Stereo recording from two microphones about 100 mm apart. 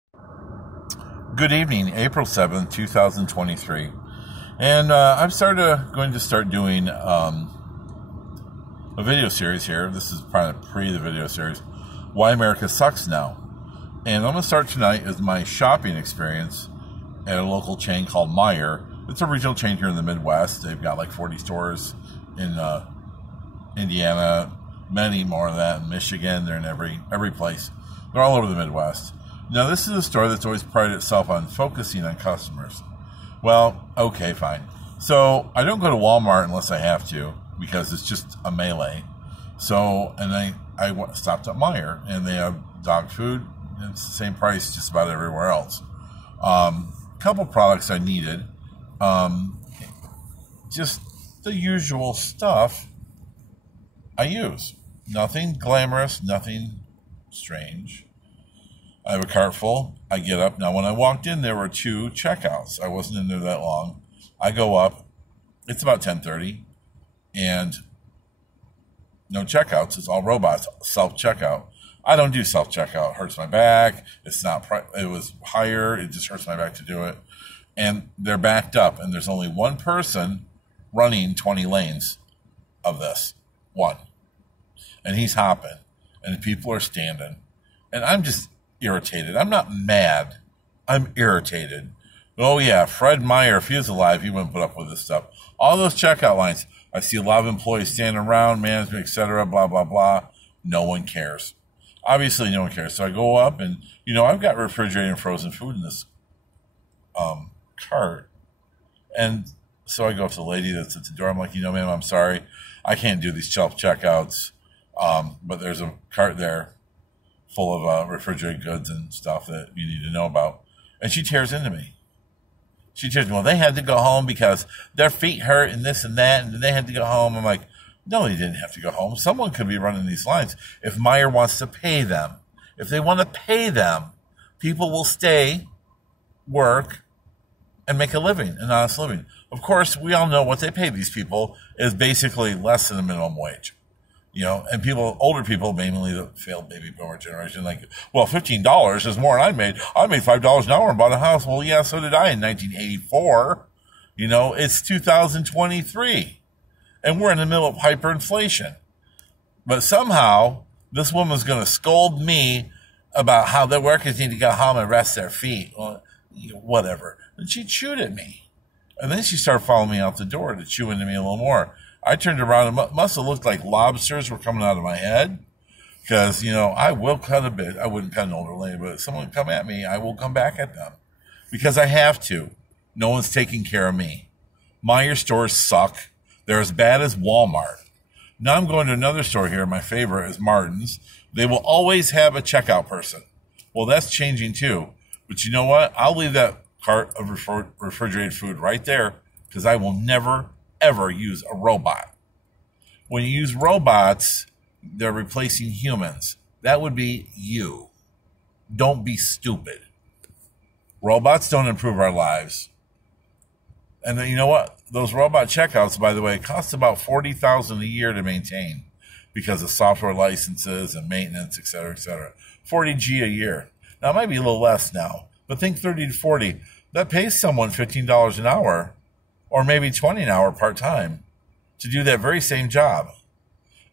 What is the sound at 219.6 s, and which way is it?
Speech, 15° left (ahead or behind).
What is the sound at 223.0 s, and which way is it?
Speech, 15° left (ahead or behind).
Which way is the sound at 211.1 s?
25° left (ahead or behind).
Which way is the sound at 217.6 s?
15° left (ahead or behind).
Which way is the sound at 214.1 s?
20° left (ahead or behind).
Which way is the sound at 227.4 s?
10° left (ahead or behind).